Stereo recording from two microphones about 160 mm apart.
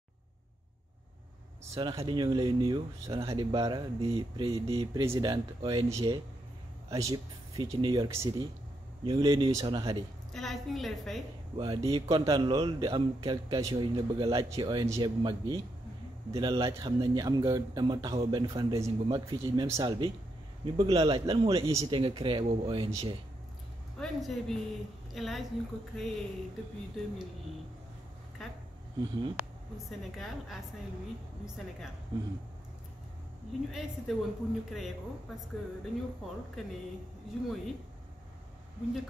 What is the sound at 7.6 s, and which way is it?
A man's voice, 25° right (ahead or behind).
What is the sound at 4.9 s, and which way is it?
A man's voice, 20° right (ahead or behind).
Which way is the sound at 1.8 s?
30° right (ahead or behind).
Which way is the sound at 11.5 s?
30° right (ahead or behind).